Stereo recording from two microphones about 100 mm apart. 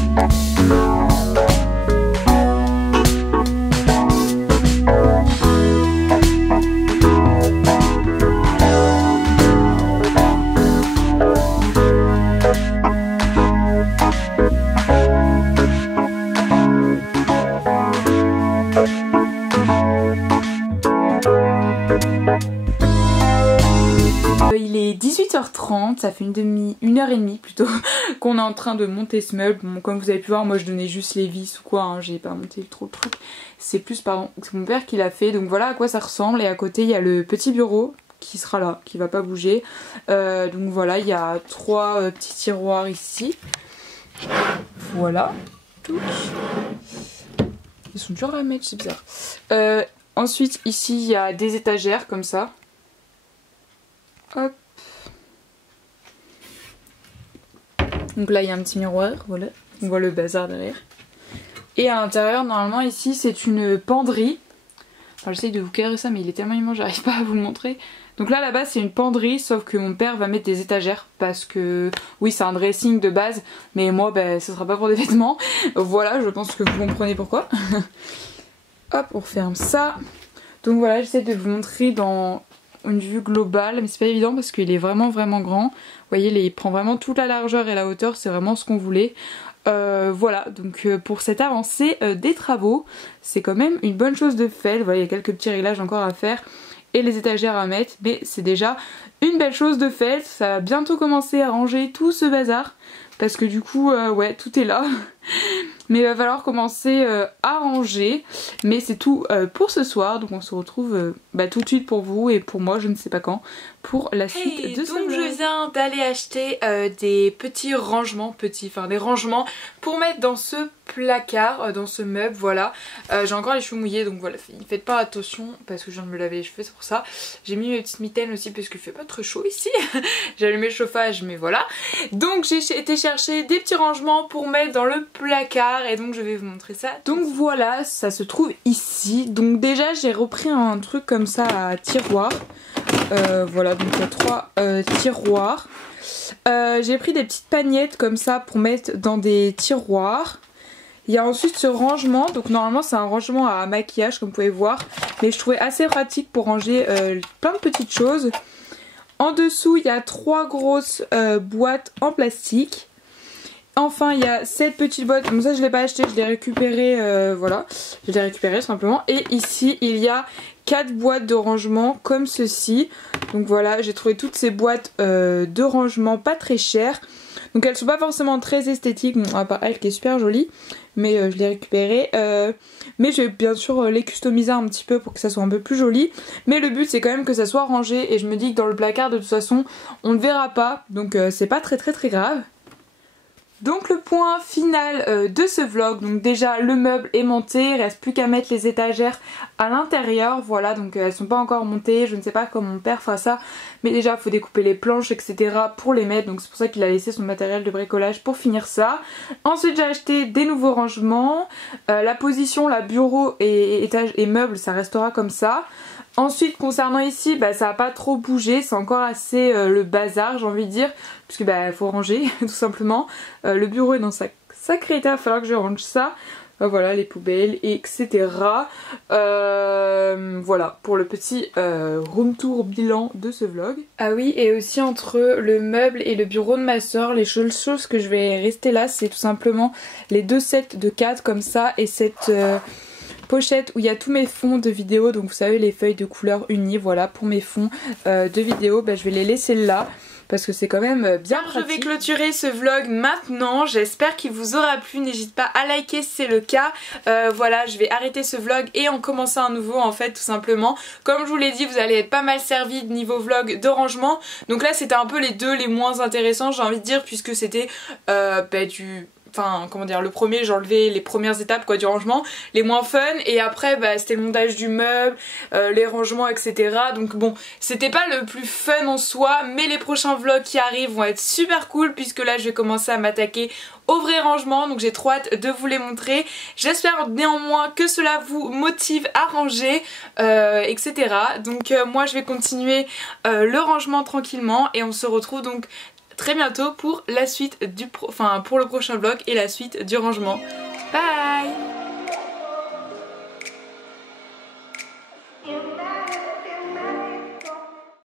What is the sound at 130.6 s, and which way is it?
Speech, 10° left (ahead or behind).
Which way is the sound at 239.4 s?
35° left (ahead or behind).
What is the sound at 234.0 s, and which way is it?
Speech, 15° left (ahead or behind).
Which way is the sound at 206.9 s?
65° left (ahead or behind).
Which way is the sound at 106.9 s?
45° left (ahead or behind).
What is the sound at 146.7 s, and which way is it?
Speech, 35° left (ahead or behind).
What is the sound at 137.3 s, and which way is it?
Speech, 25° left (ahead or behind).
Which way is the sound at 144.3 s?
30° left (ahead or behind).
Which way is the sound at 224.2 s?
40° left (ahead or behind).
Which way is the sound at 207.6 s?
40° left (ahead or behind).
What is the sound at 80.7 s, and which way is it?
Speech, 15° left (ahead or behind).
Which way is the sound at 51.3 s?
30° left (ahead or behind).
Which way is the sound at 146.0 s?
35° left (ahead or behind).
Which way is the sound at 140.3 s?
30° left (ahead or behind).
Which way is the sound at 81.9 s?
40° left (ahead or behind).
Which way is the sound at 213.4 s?
40° left (ahead or behind).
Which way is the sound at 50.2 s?
45° left (ahead or behind).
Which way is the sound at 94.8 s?
30° left (ahead or behind).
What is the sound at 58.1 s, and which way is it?
Speech, 30° left (ahead or behind).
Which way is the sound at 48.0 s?
30° left (ahead or behind).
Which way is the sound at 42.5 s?
35° left (ahead or behind).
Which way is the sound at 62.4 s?
45° left (ahead or behind).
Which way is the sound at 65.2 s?
50° left (ahead or behind).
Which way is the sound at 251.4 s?
5° left (ahead or behind).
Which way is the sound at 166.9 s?
25° left (ahead or behind).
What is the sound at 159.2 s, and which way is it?
Speech, 30° left (ahead or behind).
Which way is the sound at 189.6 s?
45° left (ahead or behind).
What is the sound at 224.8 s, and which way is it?
Speech, 30° left (ahead or behind).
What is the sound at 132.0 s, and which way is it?
Speech, 30° left (ahead or behind).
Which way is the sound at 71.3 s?
50° left (ahead or behind).